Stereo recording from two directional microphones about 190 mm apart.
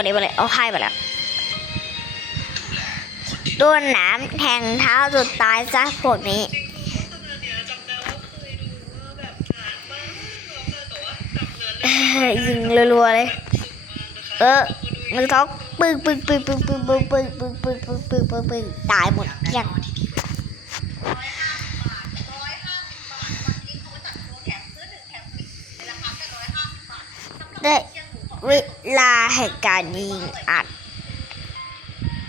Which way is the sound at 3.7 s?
Centre (ahead or behind).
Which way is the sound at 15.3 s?
Centre (ahead or behind).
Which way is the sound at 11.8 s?
5° right (ahead or behind).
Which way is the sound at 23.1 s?
10° left (ahead or behind).